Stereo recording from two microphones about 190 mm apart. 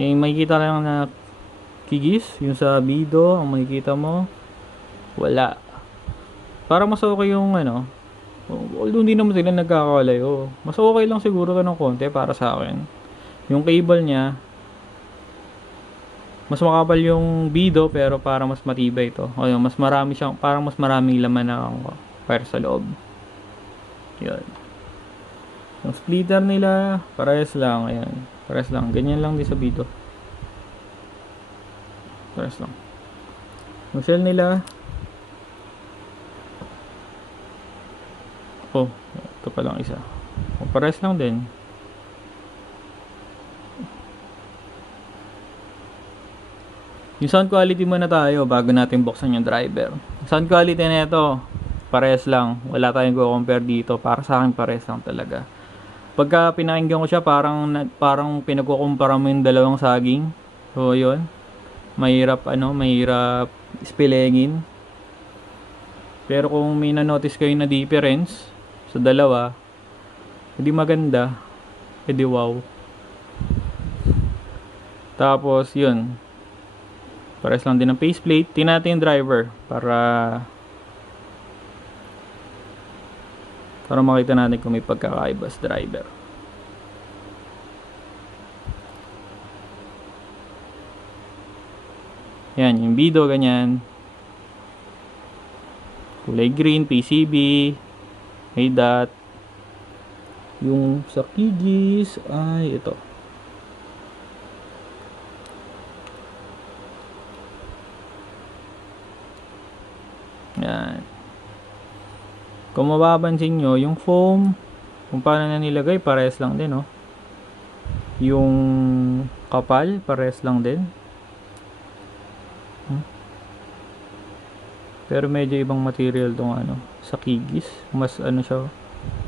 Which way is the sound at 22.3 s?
Centre (ahead or behind).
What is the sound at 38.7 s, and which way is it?
Speech, centre (ahead or behind).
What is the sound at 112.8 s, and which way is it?
Speech, centre (ahead or behind).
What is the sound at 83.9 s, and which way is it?
Speech, 5° right (ahead or behind).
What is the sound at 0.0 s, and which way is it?
Speech, centre (ahead or behind).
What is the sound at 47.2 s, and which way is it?
A man's voice, centre (ahead or behind).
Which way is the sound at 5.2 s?
Centre (ahead or behind).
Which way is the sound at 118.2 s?
10° right (ahead or behind).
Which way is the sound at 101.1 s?
25° right (ahead or behind).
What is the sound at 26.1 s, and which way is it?
Speech, 10° left (ahead or behind).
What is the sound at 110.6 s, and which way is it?
Speech, centre (ahead or behind).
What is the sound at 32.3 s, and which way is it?
Speech, centre (ahead or behind).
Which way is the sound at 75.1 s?
Centre (ahead or behind).